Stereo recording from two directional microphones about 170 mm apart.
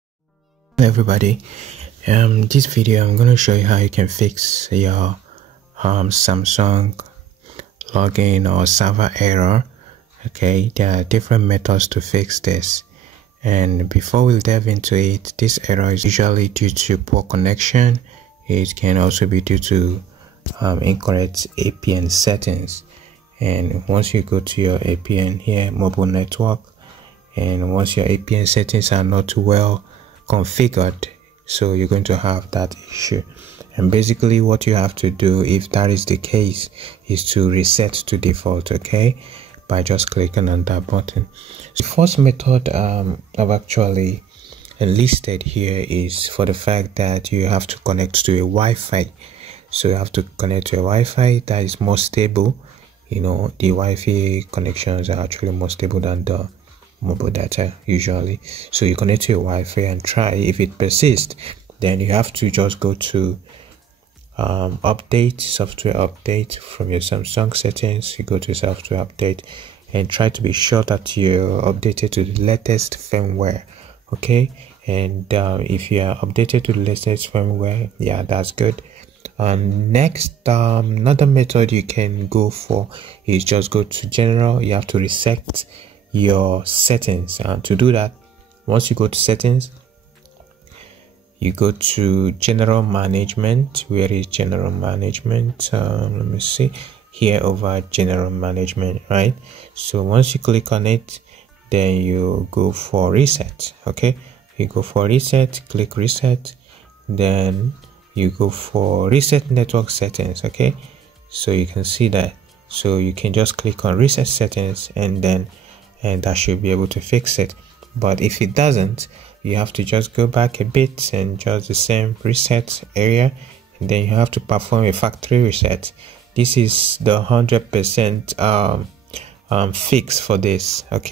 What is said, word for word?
Hey everybody, um this video I'm going to show you how you can fix your um Samsung login or server error. Okay, there are different methods to fix this, and before we delve into it, this error is usually due to poor connection. It can also be due to um, incorrect A P N settings. And once you go to your A P N here, mobile network, and once your A P N settings are not well configured, so you're going to have that issue. And basically what you have to do, if that is the case, is to reset to default, okay, by just clicking on that button. So the first method um, I've actually listed here is for the fact that you have to connect to a Wi-Fi. So you have to connect to a Wi-Fi that is more stable. You know, the Wi-Fi connections are actually more stable than the mobile data usually. So you connect to your Wi-Fi and try. If it persists, then you have to just go to um, update, software update from your Samsung settings. You go to software update and try to be sure that you're updated to the latest firmware. Okay, and uh, if you are updated to the latest firmware, yeah, that's good. And next, um, another method you can go for is just go to general. You have to reset your settings, and to do that, once you go to settings, you go to general management. Where is general management? Um, let me see here, over general management, right? So once you click on it, then you go for reset. Okay, you go for reset, click reset, then you go for reset network settings. Okay, so you can see that, so you can just click on reset settings, and then and that should be able to fix it. But if it doesn't, you have to just go back a bit and just the same reset area, and then you have to perform a factory reset. This is the one hundred percent um, um, fix for this. Okay.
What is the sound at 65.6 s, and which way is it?
Speech, 35° right (ahead or behind).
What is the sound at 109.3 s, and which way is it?
Speech, 35° right (ahead or behind).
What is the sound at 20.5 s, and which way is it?
Speech, 25° right (ahead or behind).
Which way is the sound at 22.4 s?
40° right (ahead or behind).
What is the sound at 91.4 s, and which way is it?
Speech, 30° right (ahead or behind).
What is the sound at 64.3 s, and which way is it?
Speech, 30° right (ahead or behind).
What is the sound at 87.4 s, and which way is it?
Speech, 30° right (ahead or behind).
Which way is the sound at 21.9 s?
25° right (ahead or behind).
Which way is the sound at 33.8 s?
40° right (ahead or behind).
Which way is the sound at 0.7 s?
40° right (ahead or behind).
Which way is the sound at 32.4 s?
20° right (ahead or behind).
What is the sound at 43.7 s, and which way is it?
Speech, 40° right (ahead or behind).